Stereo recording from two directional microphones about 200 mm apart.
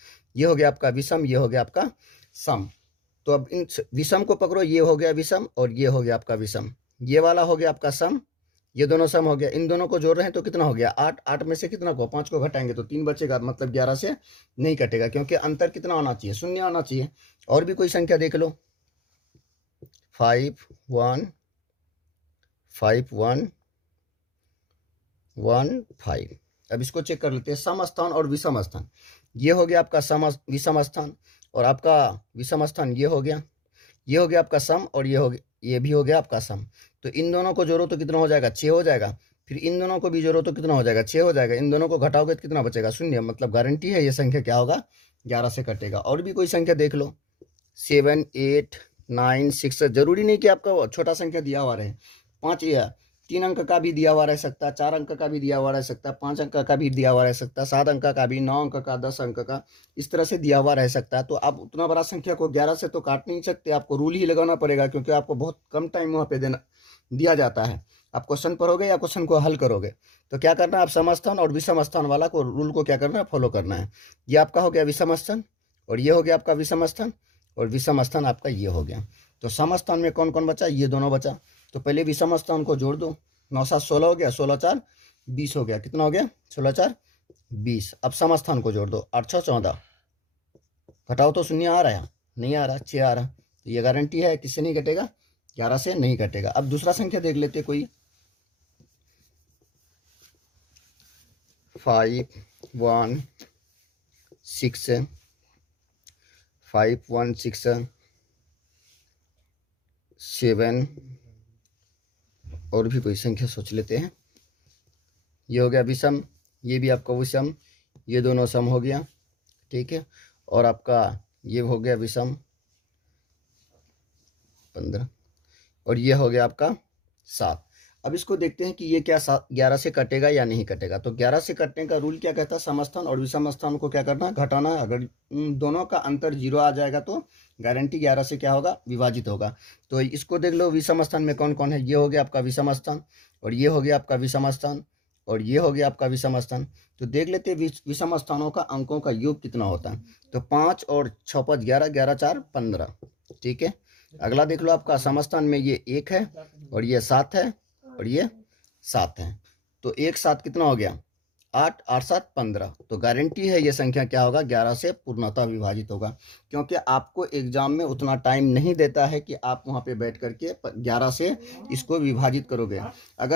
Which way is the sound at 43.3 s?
40° left (ahead or behind).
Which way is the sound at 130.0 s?
45° left (ahead or behind).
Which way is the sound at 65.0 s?
30° left (ahead or behind).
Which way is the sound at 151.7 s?
45° left (ahead or behind).